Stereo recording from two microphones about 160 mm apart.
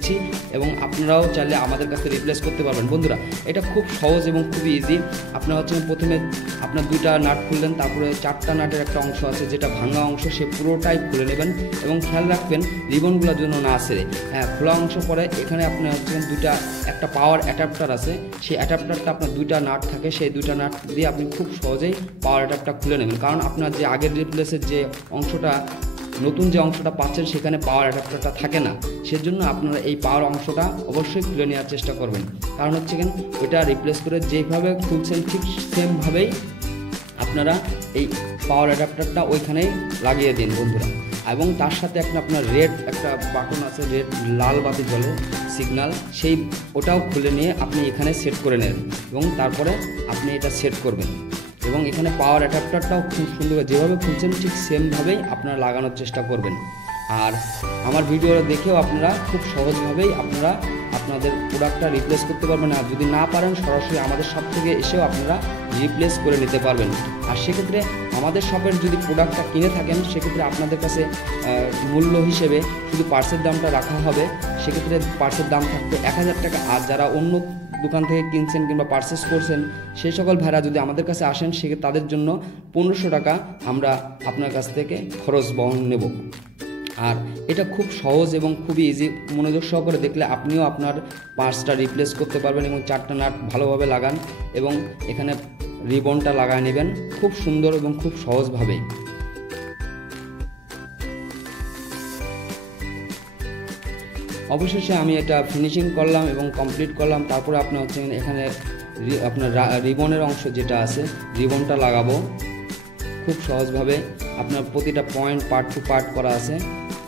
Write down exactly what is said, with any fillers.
এবং আপনারাও চাইলে আমাদের কাছে রিপ্লেস করতে পারবেন। বন্ধুরা এটা খুব সহজ এবং খুবই ইজি। আপনারা হচ্ছে প্রথমে আপনার দুইটা নাট খুললেন, তারপরে চারটা নাটের একটা অংশ আছে যেটা ভাঙা অংশ, সে পুরোটাই খুলে নেবেন এবং খেয়াল রাখবেন রিবনগুলোর জন্য না ছেড়ে। হ্যাঁ, খোলা অংশ পরে এখানে আপনার হচ্ছে দুইটা একটা পাওয়ার অ্যাডাপ্টার আছে, সেই অ্যাডাপ্টারটা আপনার দুইটা নাট থাকে, সেই দুইটা নাট দিয়ে আপনি খুব সহজেই পাওয়ার অ্যাডাপ্টার খুলে নেবেন। কারণ আপনার যে আগের রিপ্লেসের যে অংশটা, নতুন যে অংশটা পাচ্ছেন সেখানে পাওয়ার অ্যাডাপ্টারটা থাকে না, সেজন্য আপনারা এই পাওয়ার অংশটা অবশ্যই খুলে নেওয়ার চেষ্টা করবেন। কারণ হচ্ছে কেন ওইটা রিপ্লেস করে যেভাবে খুলছেন ঠিক সেমভাবেই আপনারা এই পাওয়ার অ্যাডাপ্টারটা ওইখানেই লাগিয়ে দিন বন্ধুরা। এবং তার সাথে একটা আপনার রেড একটা বাটন আছে, রেড লাল বাতি জ্বলে সিগনাল, সেই ওটাও খুলে নিয়ে আপনি এখানে সেট করে নেন এবং তারপরে আপনি এটা সেট করবেন। এবং এখানে পাওয়ার অ্যাডাপ্টারটাও খুব সুন্দর যেভাবে খুলছেন ঠিক সেমভাবেই আপনারা লাগানোর চেষ্টা করবেন। আর আমার ভিডিওটা দেখেও আপনারা খুব সহজভাবেই আপনারা আপনাদের প্রোডাক্টটা রিপ্লেস করতে পারবেন। আর যদি না পারেন সরাসরি আমাদের শপ থেকে এসেও আপনারা রিপ্লেস করে নিতে পারবেন। আর সেক্ষেত্রে আমাদের শপের যদি প্রোডাক্টটা কিনে থাকেন সেক্ষেত্রে আপনাদের কাছে মূল্য হিসেবে শুধু পার্সের দামটা রাখা হবে, সেক্ষেত্রে পার্সের দাম থাকবে এক হাজার টাকা। আর যারা অন্য দোকান থেকে কিনছেন কিংবা পারচেস করছেন সেই সকল ভাইরা যদি আমাদের কাছে আসেন সেক্ষেত্রে তাদের জন্য পনেরোশো টাকা আমরা আপনার কাছ থেকে খরচ বহন নেব। আর এটা খুব সহজ এবং খুবই ইজি, মনোযোগ সহকারে দেখলে আপনিও আপনার পার্সটা রিপ্লেস করতে পারবেন। এবং চারটা নাট ভালোভাবে লাগান এবং এখানে রিবনটা লাগায় নেবেন খুব সুন্দর এবং খুব সহজভাবেই। অবশেষে আমি এটা ফিনিশিং করলাম এবং কমপ্লিট করলাম। তারপরে আপনার হচ্ছে এখানে আপনার রিবনের অংশ যেটা আছে রিবনটা লাগাবো খুব সহজভাবে। আপনার প্রতিটা পয়েন্ট পার্ট টু পার্ট করা আছে।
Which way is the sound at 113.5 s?
40° right (ahead or behind).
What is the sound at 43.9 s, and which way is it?
Speech, 45° right (ahead or behind).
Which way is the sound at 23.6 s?
45° right (ahead or behind).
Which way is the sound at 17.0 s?
45° right (ahead or behind).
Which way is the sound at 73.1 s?
45° right (ahead or behind).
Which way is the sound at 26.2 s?
45° right (ahead or behind).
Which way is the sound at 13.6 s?
45° right (ahead or behind).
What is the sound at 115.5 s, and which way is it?
Speech, 45° right (ahead or behind).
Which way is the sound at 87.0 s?
45° right (ahead or behind).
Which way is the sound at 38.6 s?
45° right (ahead or behind).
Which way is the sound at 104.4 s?
40° right (ahead or behind).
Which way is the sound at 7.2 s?
45° right (ahead or behind).